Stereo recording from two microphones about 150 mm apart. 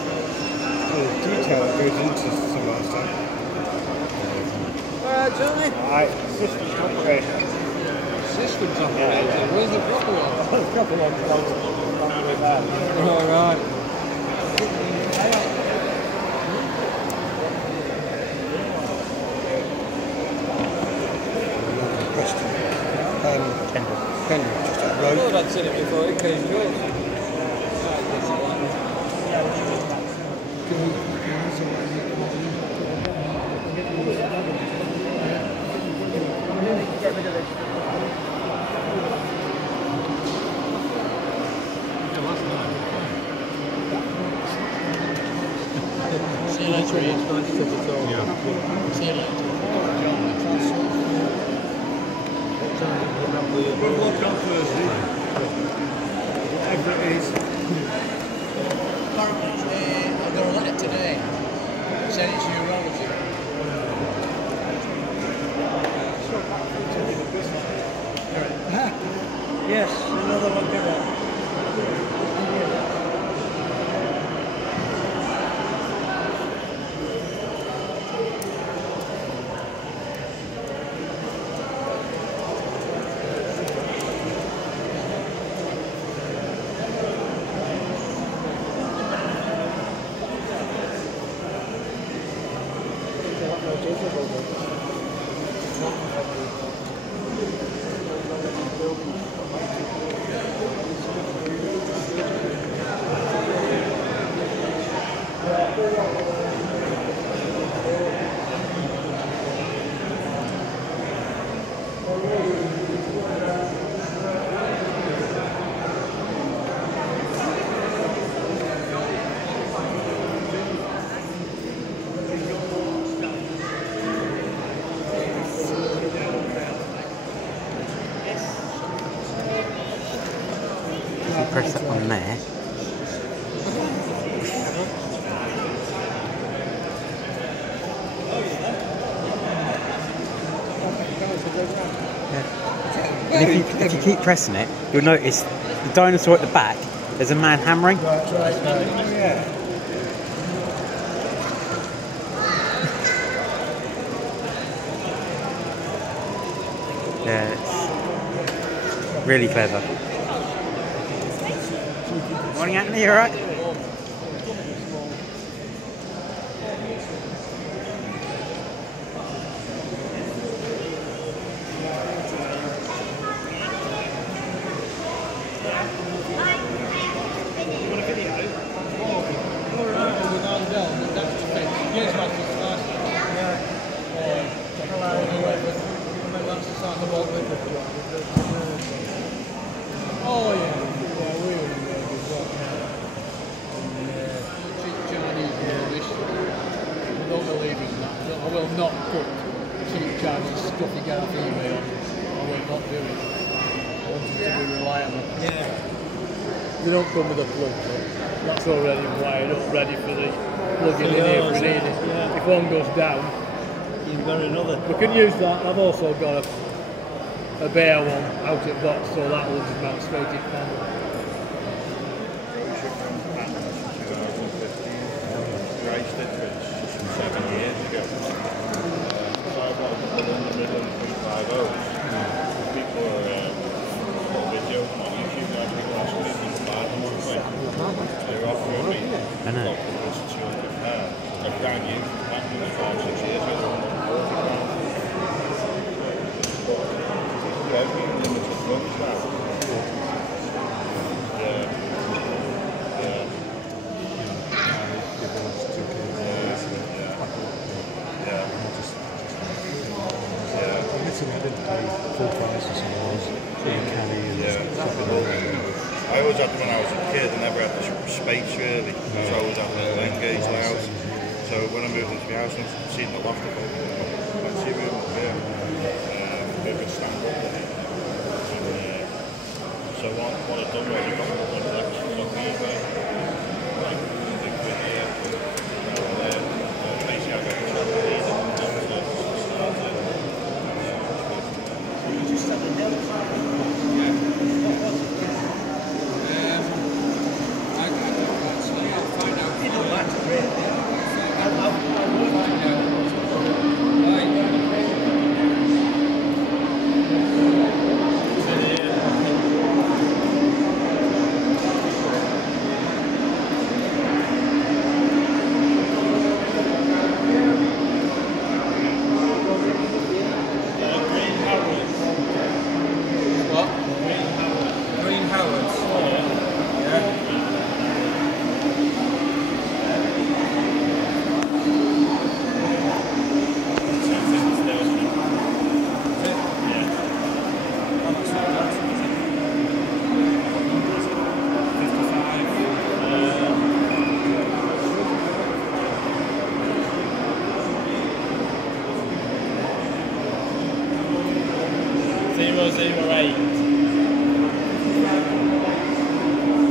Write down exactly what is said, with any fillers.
The detail that goes into some of that stuff. Alright, Johnny. Alright, systems operator. Systems operator? Yeah. Where's the proper one? The proper one belongs to that. Alright. Um, Kendall. Kendall, just that road. I thought I'd seen it before, it came to it. Get rid of it. See you later, Ian. Nice to sit at all. Yeah. See you later. We'll walk on Thursday. Whatever it is. Apparently, I got a letter today. Said it's urology. Yes, another look at that. Press that on there. Yeah. And if you, if you keep pressing it, you'll notice the dinosaur at the back, there's a man hammering. Right, right, right. Yeah. Yeah, it's really clever. Morning, Anthony, you alright? Oh yeah. Chinese and English. I don't believe in that. I will not put cheap Chinese stuff you get off email. I will not do it. I want it yeah. to be reliable. Yeah. They don't come with a plug, but that's already wired up, ready for the plugging in here if we need it. Yeah. If one goes down, you've got another. We can use that. I've also got a, a bare one out at box, so that will just mount straight in panel. Seven years ago. So I bought one hundred three fifty. People are uh, videos on YouTube now, people are asking me to buy them. They're offering me two hundred pounds. I brand new, back in five, six years ago, forty pounds. But everything limited funds now. Yeah. Yeah. I didn't pay full price for some of those being caddy and yeah. stuff in there. I always had them when I was a kid. I never had the space really, no. so I always had the Engage house. So when I moved into my house, I've seen the loft of it. Fancy room up here, um, maybe a stand up there. And, uh, so what, what I've done was I've got one of the elections on eBay. Like the good here, and uh, basically I got a chance to lead it and that was it. Zero zero eight.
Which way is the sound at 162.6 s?
5° left (ahead or behind).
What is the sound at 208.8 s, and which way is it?
Speech, 15° right (ahead or behind).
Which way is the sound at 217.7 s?
10° right (ahead or behind).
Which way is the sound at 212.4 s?
15° right (ahead or behind).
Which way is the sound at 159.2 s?
10° left (ahead or behind).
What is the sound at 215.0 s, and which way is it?
Speech, 20° right (ahead or behind).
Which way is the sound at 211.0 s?
50° left (ahead or behind).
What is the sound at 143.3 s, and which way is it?
Speech, 90° left.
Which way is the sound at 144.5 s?
20° left (ahead or behind).